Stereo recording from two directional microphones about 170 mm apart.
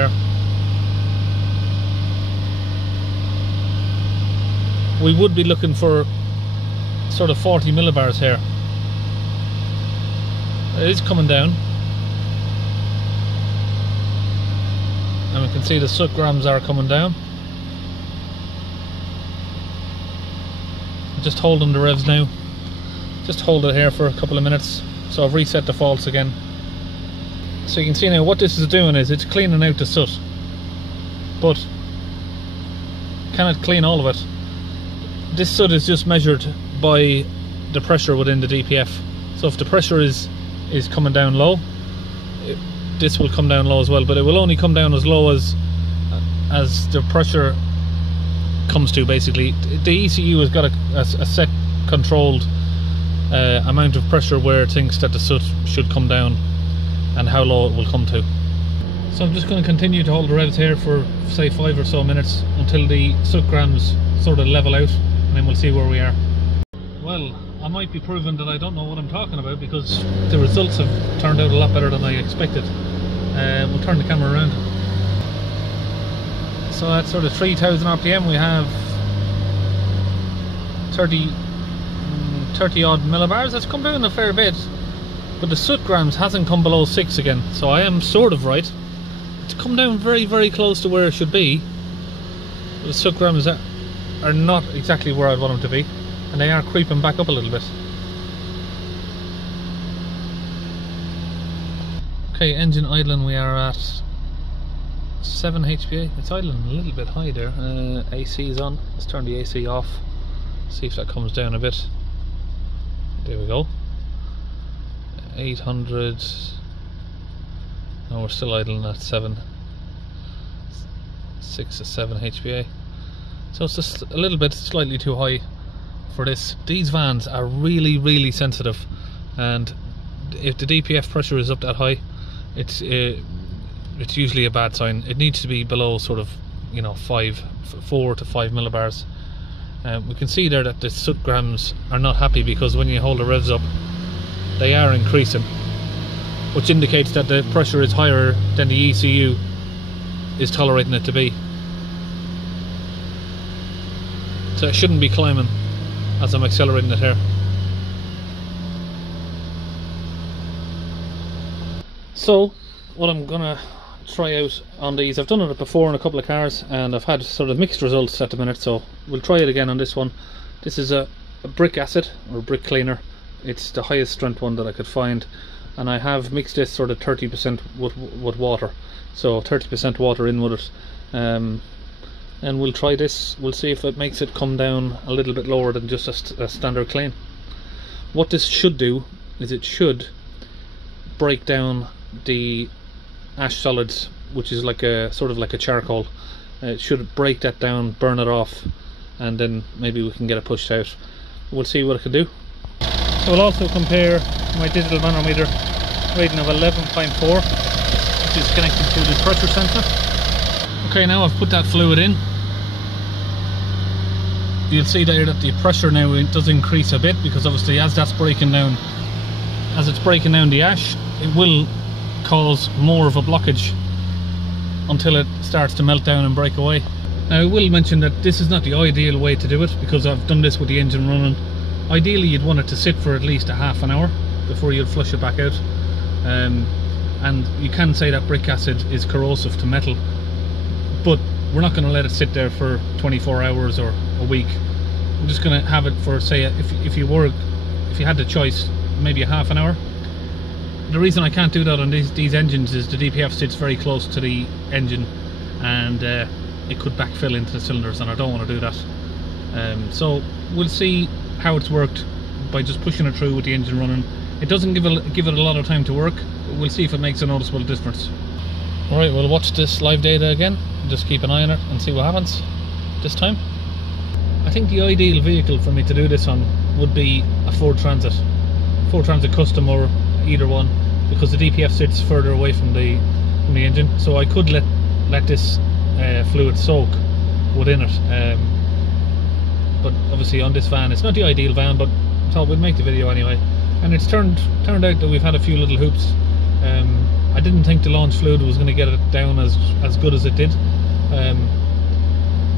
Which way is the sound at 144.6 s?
40° right (ahead or behind).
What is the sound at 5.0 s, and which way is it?
Speech, 40° right (ahead or behind).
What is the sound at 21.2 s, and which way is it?
Speech, 35° right (ahead or behind).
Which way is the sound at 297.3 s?
10° right (ahead or behind).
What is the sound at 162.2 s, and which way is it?
Speech, 20° right (ahead or behind).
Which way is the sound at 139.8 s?
30° right (ahead or behind).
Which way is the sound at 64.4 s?
5° right (ahead or behind).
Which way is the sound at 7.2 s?
35° right (ahead or behind).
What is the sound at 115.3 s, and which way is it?
Speech, 40° right (ahead or behind).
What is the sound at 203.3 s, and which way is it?
Speech, 15° right (ahead or behind).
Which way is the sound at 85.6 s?
20° right (ahead or behind).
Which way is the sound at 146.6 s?
40° right (ahead or behind).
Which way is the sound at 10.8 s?
45° right (ahead or behind).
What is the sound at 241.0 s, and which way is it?
Speech, 10° right (ahead or behind).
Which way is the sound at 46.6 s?
25° right (ahead or behind).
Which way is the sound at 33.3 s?
25° right (ahead or behind).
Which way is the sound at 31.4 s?
25° right (ahead or behind).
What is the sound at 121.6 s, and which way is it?
Speech, 35° right (ahead or behind).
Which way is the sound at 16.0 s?
30° right (ahead or behind).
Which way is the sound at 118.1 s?
40° right (ahead or behind).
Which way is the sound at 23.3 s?
35° right (ahead or behind).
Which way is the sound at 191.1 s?
25° right (ahead or behind).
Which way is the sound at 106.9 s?
55° right (ahead or behind).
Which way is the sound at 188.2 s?
25° right (ahead or behind).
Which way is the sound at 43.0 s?
40° right (ahead or behind).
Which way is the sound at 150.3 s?
35° right (ahead or behind).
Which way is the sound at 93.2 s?
45° right (ahead or behind).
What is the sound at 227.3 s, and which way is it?
A man's voice, 5° right (ahead or behind).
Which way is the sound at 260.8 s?
5° right (ahead or behind).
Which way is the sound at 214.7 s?
25° right (ahead or behind).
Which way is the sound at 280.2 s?
10° right (ahead or behind).